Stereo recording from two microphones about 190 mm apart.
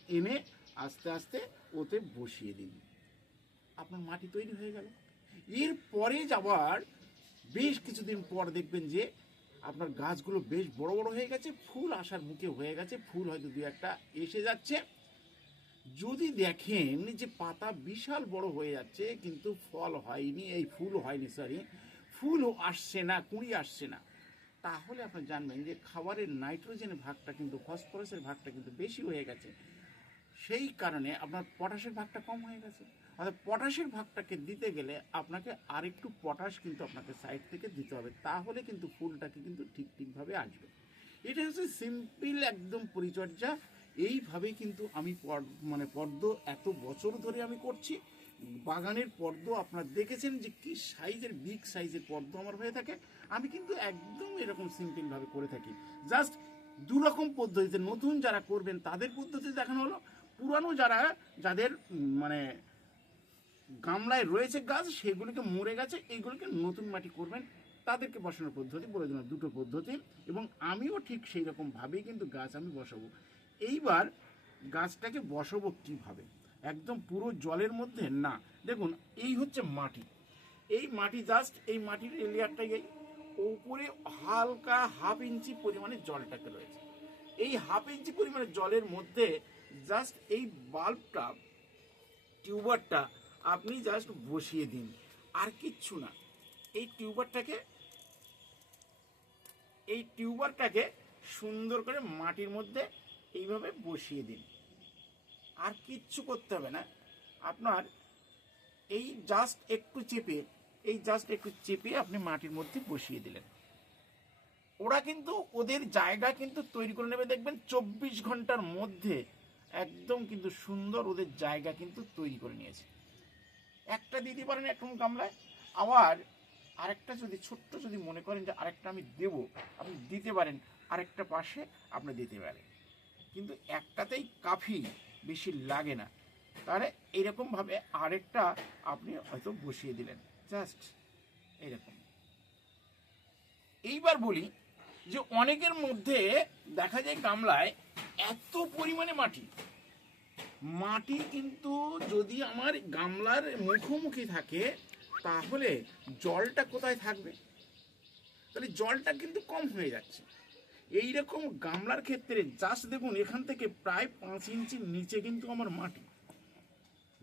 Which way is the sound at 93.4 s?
15° right (ahead or behind).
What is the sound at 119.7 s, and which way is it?
Speech, 10° right (ahead or behind).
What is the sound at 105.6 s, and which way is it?
Speech, 15° right (ahead or behind).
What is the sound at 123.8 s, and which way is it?
A man's voice, 15° right (ahead or behind).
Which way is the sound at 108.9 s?
15° right (ahead or behind).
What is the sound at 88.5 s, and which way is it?
Speech, 15° right (ahead or behind).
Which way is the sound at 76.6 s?
Centre (ahead or behind).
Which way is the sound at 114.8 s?
10° right (ahead or behind).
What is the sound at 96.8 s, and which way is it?
Speech, 15° right (ahead or behind).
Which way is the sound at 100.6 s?
10° right (ahead or behind).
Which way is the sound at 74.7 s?
5° right (ahead or behind).